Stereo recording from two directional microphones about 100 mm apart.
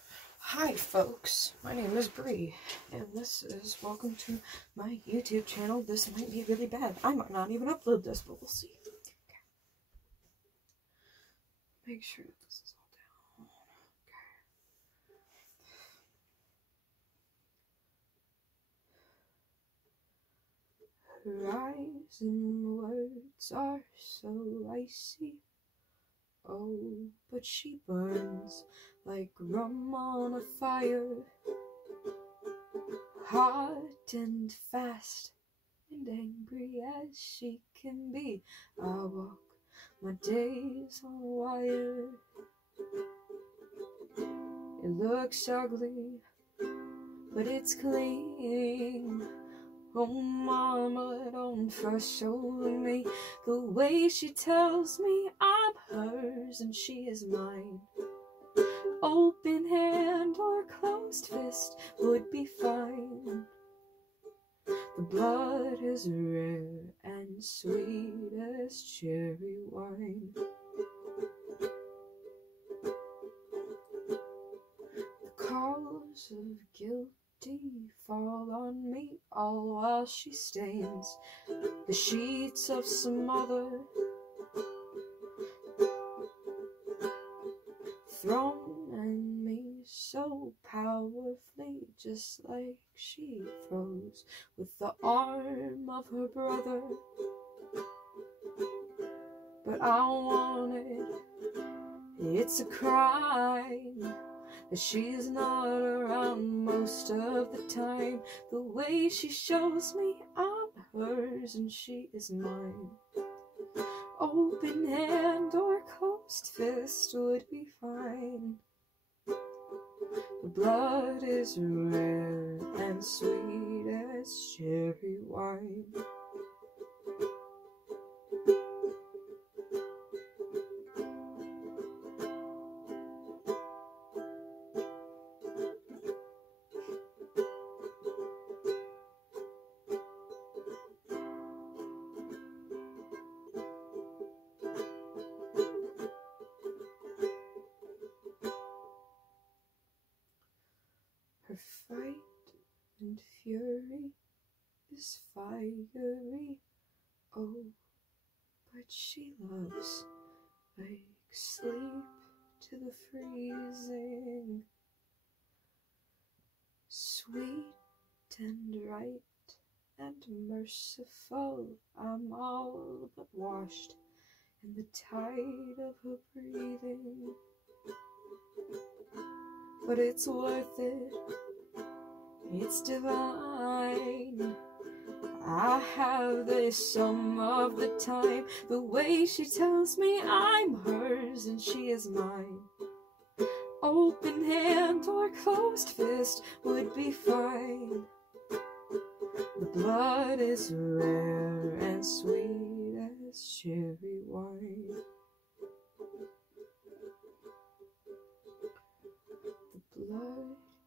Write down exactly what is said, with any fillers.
Hi folks, my name is Bree, and this is welcome to my YouTube channel. This might be really bad. I might not even upload this, but we'll see. Okay. Make sure that this is all down. Okay. Horizon words are so icy. Oh, but she burns like rum on a fire, hot and fast and angry as she can be. I walk my days on a wire. It looks ugly, but it's clean. Oh mama, don't fuss over me. The way she tells me I'm hers and she is mine. Open hand or closed fist would be fine. The blood is rare and sweet as cherry wine. The calls of guilty fall on me all while she stains the sheets of some other, thrown at me so powerfully, just like she throws with the arm of her brother. But I want it, it's a crime that she's not around most of the time. The way she shows me I'm hers and she is mine. Open hand or closed fist would be fine. The blood is rare and sweet as cherry wine. Her fight and fury is fiery, oh, but she loves like sleep to the freezing. Sweet and right and merciful, I'm all but washed in the tide of her breathing. But it's worth it, it's divine. I have this some of the time. The way she tells me I'm hers and she is mine. Open hand or closed fist would be fine. The blood is rare and sweet as cherry wine. Blood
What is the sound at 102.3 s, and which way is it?
Music, 20° right (ahead or behind).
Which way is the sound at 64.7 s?
20° right (ahead or behind).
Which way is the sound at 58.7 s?
25° right (ahead or behind).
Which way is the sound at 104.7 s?
20° right (ahead or behind).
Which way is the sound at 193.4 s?
30° right (ahead or behind).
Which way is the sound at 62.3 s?
20° right (ahead or behind).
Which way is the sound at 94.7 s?
25° right (ahead or behind).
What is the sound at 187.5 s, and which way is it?
Music, 25° right (ahead or behind).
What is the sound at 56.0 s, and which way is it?
Music, 20° right (ahead or behind).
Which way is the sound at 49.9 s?
25° right (ahead or behind).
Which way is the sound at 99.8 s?
30° right (ahead or behind).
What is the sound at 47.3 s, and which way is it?
Music, 25° right (ahead or behind).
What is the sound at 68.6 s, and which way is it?
Music, 25° right (ahead or behind).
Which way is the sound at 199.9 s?
30° right (ahead or behind).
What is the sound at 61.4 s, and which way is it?
Music, 10° left (ahead or behind).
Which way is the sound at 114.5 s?
20° right (ahead or behind).